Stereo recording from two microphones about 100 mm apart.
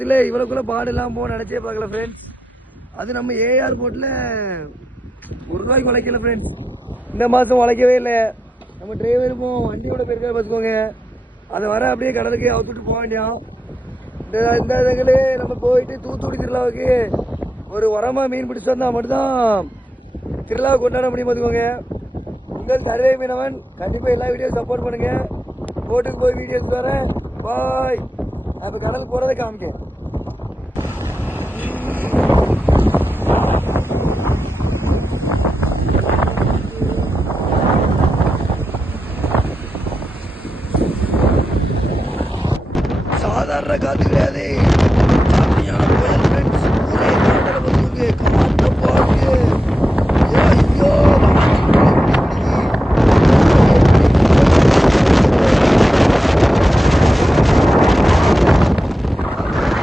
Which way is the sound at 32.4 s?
20° right (ahead or behind).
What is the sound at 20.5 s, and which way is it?
Speech, 15° left (ahead or behind).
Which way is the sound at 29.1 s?
20° left (ahead or behind).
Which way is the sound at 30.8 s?
25° right (ahead or behind).